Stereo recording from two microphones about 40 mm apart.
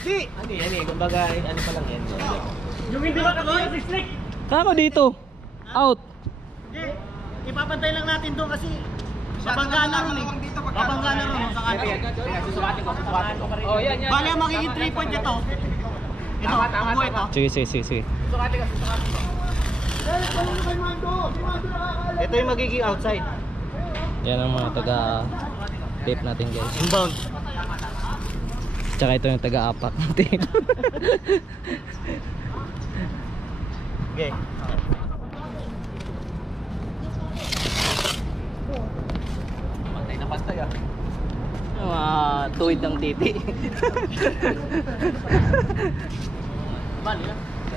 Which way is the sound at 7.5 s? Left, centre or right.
Left.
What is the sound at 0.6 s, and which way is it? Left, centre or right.
Speech, left.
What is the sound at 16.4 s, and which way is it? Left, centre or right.
A man's voice, left.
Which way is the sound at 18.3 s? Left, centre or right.
Left.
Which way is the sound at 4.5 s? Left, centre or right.
Left.